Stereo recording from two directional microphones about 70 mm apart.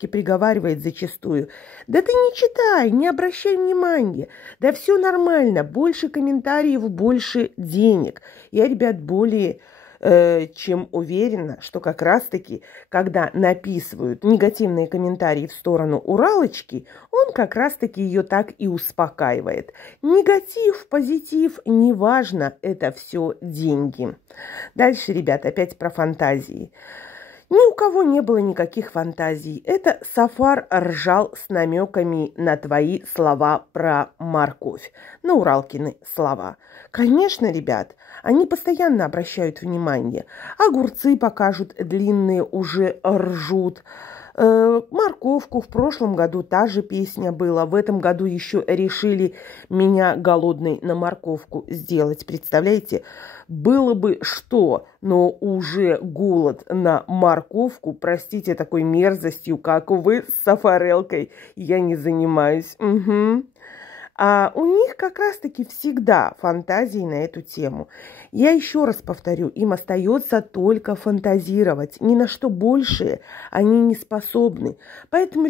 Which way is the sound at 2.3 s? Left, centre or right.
Left.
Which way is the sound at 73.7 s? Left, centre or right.
Left.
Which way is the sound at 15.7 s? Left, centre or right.
Left.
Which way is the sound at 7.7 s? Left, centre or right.
Left.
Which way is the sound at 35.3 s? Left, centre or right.
Left.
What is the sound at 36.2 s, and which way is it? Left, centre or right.
Speech, left.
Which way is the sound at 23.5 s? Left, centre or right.
Left.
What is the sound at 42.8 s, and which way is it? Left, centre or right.
Speech, left.